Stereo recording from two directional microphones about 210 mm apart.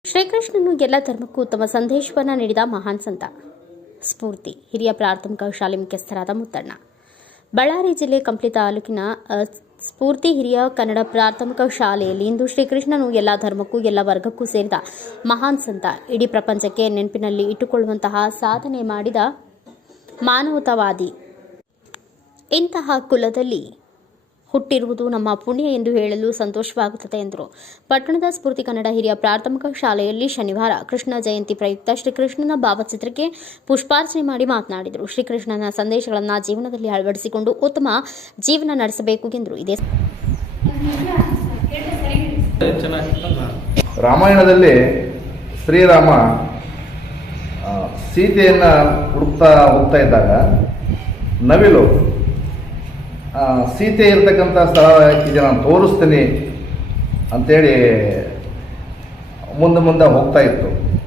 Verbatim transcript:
ಶ್ರೀಕೃಷ್ಣನು ಎಲ್ಲ ಧರ್ಮಕ್ಕೂ ಉತ್ತಮ ಸಂದೇಶವನ್ನು ನೀಡಿದ ಮಹಾನ್ ಸಂತ. ಸ್ಫೂರ್ತಿ ಹಿರಿಯ ಪ್ರಾಥಮಿಕ ಶಾಲೆ ಮುಖ್ಯಸ್ಥರಾದ ಮುತ್ತಣ್ಣ. ಬಳ್ಳಾರಿ ಜಿಲ್ಲೆ ಕಂಪ್ಲಿ ತಾಲೂಕಿನ ಸ್ಫೂರ್ತಿ ಹಿರಿಯ ಕನ್ನಡ ಪ್ರಾಥಮಿಕ ಶಾಲೆಯಲ್ಲಿ ಇಂದು ಶ್ರೀಕೃಷ್ಣನು ಎಲ್ಲ ಧರ್ಮಕ್ಕೂ ಎಲ್ಲ ವರ್ಗಕ್ಕೂ ಸೇರಿದ ಮಹಾನ್ ಸಂತ. ಇಡೀ ಪ್ರಪಂಚಕ್ಕೆ ನೆನಪಿನಲ್ಲಿ ಇಟ್ಟುಕೊಳ್ಳುವಂತಹ ಸಾಧನೆ ಮಾಡಿದ ಮಾನವತಾವಾದಿ. ಇಂತಹ ಕುಲದಲ್ಲಿ ಹುಟ್ಟಿರುವುದು ನಮ್ಮ ಪುಣ್ಯ ಎಂದು ಹೇಳಲು ಸಂತೋಷವಾಗುತ್ತದೆ ಎಂದರು. ಪಟ್ಟಣದ ಸ್ಫೂರ್ತಿ ಕನ್ನಡ ಹಿರಿಯ ಪ್ರಾಥಮಿಕ ಶಾಲೆಯಲ್ಲಿ ಶನಿವಾರ ಕೃಷ್ಣ ಜಯಂತಿ ಪ್ರಯುಕ್ತ ಶ್ರೀಕೃಷ್ಣನ ಭಾವಚಿತ್ರಕ್ಕೆ ಪುಷ್ಪಾರ್ಚನೆ ಮಾಡಿ ಮಾತನಾಡಿದರು. ಶ್ರೀಕೃಷ್ಣನ ಸಂದೇಶಗಳನ್ನು ಜೀವನದಲ್ಲಿ ಅಳವಡಿಸಿಕೊಂಡು ಉತ್ತಮ ಜೀವನ ನಡೆಸಬೇಕು ಎಂದರು. ಇದೇ ರಾಮಾಯಣದಲ್ಲಿ ಶ್ರೀರಾಮ ಸೀತೆಯನ್ನ ಹುಡುಕ್ತಾ ಹೋಗ್ತಾ ಇದ್ದಾಗ ನವಿಲು ಸೀತೆ ಇರ್ತಕ್ಕಂಥ ಸ್ಥಳ ಇದನ್ನು ನಾನು ತೋರಿಸ್ತೀನಿ ಅಂತೇಳಿ ಮುಂದೆ ಮುಂದೆ ಹೋಗ್ತಾ ಇತ್ತು.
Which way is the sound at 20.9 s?
5° left (ahead or behind).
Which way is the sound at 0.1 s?
5° left (ahead or behind).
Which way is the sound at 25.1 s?
5° right (ahead or behind).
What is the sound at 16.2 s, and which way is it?
A woman's voice, 5° left (ahead or behind).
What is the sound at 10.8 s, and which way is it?
A woman's voice, 5° left (ahead or behind).